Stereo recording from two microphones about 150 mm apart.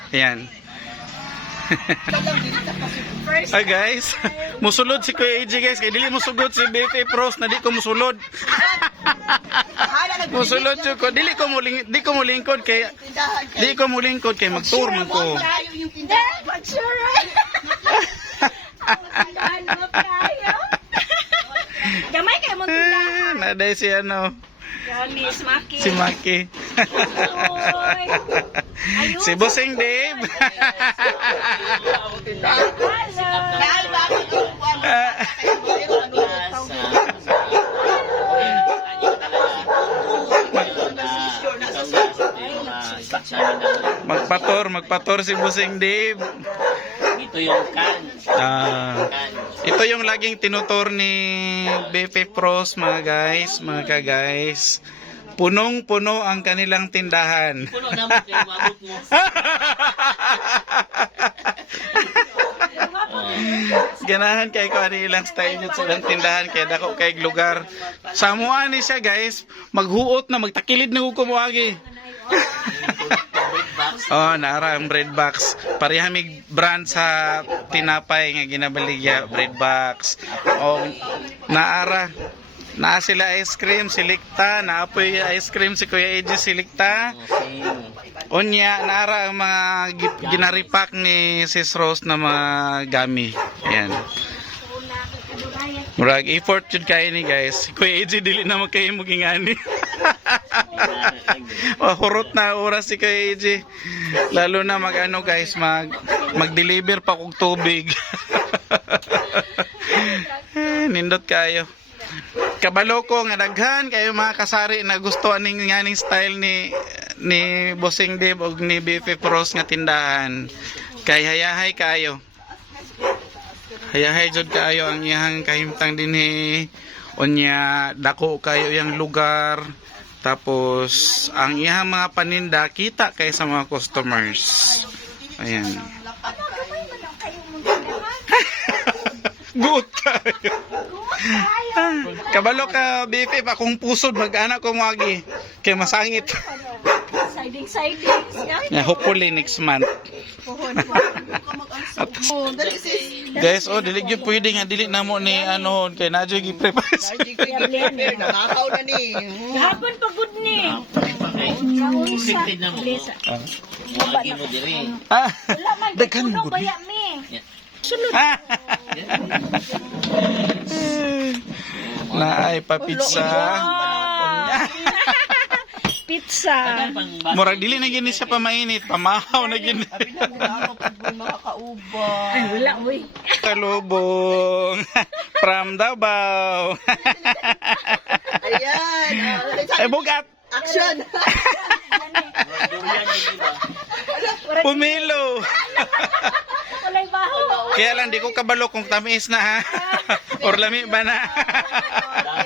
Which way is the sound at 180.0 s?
5° left (ahead or behind).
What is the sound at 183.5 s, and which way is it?
Speech, centre (ahead or behind).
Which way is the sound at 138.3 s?
Centre (ahead or behind).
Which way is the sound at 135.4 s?
Centre (ahead or behind).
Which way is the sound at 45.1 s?
Centre (ahead or behind).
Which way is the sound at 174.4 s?
Centre (ahead or behind).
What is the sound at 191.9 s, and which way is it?
Speech, centre (ahead or behind).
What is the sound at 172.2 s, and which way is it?
A man's voice, 5° left (ahead or behind).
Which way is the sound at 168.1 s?
10° left (ahead or behind).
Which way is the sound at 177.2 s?
Centre (ahead or behind).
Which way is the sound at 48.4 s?
Centre (ahead or behind).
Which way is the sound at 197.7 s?
Centre (ahead or behind).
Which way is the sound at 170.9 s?
10° right (ahead or behind).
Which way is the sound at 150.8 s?
10° right (ahead or behind).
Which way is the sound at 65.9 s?
Centre (ahead or behind).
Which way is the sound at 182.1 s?
Centre (ahead or behind).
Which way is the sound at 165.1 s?
30° right (ahead or behind).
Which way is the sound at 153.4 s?
Centre (ahead or behind).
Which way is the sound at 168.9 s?
5° right (ahead or behind).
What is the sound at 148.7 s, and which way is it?
Speech, 35° right (ahead or behind).